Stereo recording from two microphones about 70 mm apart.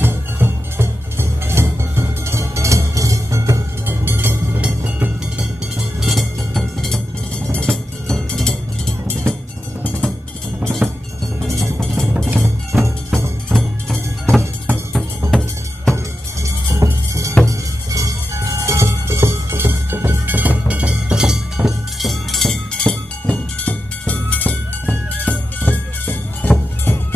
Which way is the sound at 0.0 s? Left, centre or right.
Right.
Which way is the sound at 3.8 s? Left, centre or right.
Right.